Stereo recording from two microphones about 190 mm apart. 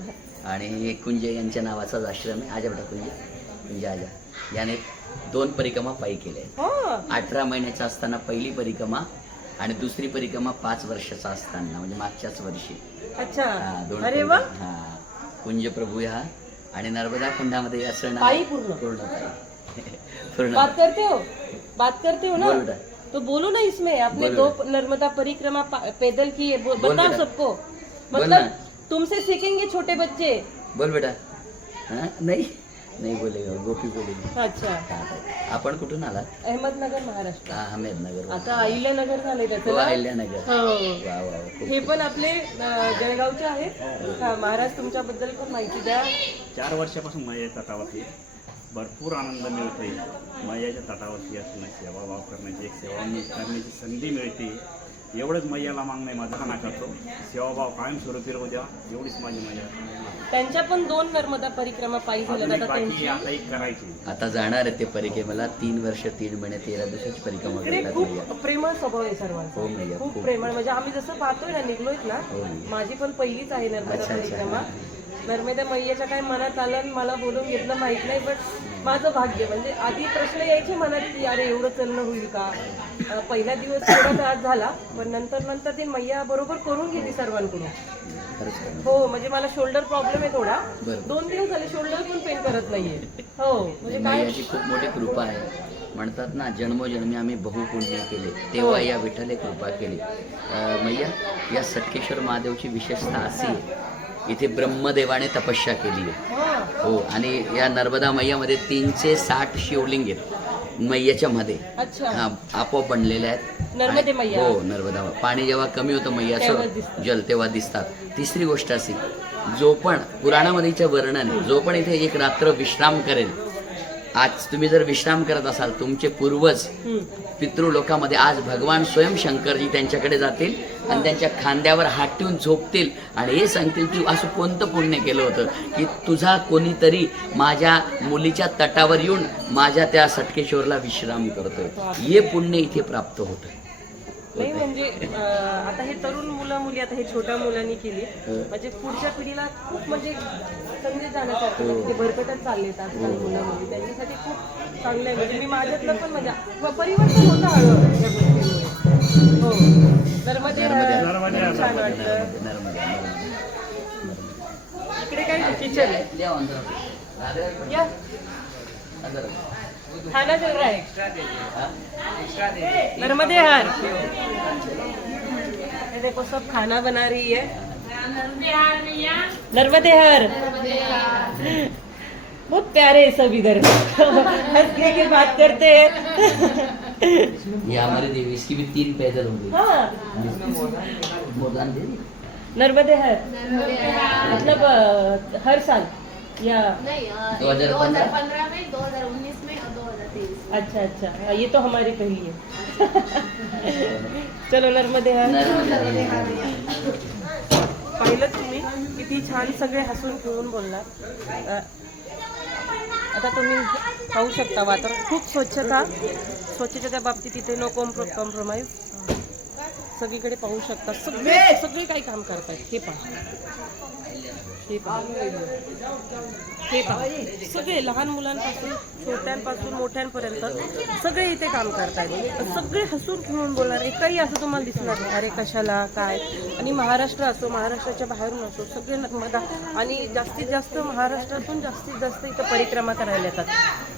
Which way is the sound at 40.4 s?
25° right (ahead or behind).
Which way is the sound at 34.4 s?
25° right (ahead or behind).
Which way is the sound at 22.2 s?
25° right (ahead or behind).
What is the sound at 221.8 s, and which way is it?
Speech, 30° right (ahead or behind).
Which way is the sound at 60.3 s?
25° right (ahead or behind).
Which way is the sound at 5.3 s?
Centre (ahead or behind).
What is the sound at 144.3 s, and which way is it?
Speech, 30° right (ahead or behind).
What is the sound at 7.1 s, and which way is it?
Speech, 10° left (ahead or behind).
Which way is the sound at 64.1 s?
Centre (ahead or behind).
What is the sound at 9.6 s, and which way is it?
Speech, 5° left (ahead or behind).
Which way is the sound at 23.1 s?
25° right (ahead or behind).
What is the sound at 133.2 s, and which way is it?
Speech, centre (ahead or behind).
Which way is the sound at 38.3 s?
25° right (ahead or behind).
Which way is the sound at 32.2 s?
10° left (ahead or behind).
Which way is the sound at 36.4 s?
20° right (ahead or behind).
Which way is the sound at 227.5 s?
35° right (ahead or behind).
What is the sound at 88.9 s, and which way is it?
Speech, 15° right (ahead or behind).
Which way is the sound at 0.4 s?
5° left (ahead or behind).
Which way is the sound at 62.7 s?
20° left (ahead or behind).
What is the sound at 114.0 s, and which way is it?
A woman's voice, 30° right (ahead or behind).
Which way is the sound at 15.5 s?
5° left (ahead or behind).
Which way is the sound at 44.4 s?
20° right (ahead or behind).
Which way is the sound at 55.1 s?
15° left (ahead or behind).